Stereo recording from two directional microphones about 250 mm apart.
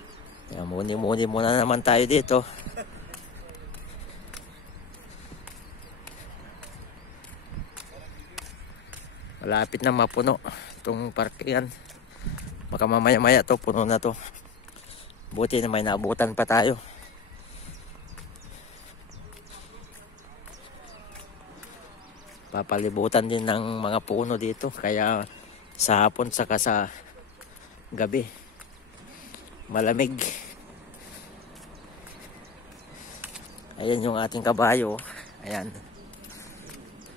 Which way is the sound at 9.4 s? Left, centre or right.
Left.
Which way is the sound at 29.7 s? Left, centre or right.
Left.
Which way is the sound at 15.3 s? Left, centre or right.
Left.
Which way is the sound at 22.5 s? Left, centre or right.
Left.